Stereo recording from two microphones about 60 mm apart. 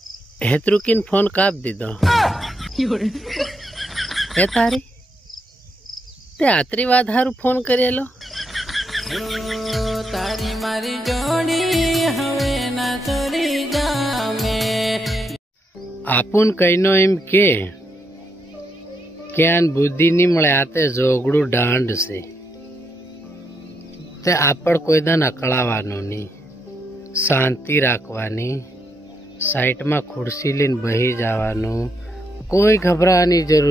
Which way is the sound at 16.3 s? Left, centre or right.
Left.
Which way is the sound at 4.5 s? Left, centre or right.
Centre.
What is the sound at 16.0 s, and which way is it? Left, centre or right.
Music, left.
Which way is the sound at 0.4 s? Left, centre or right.
Left.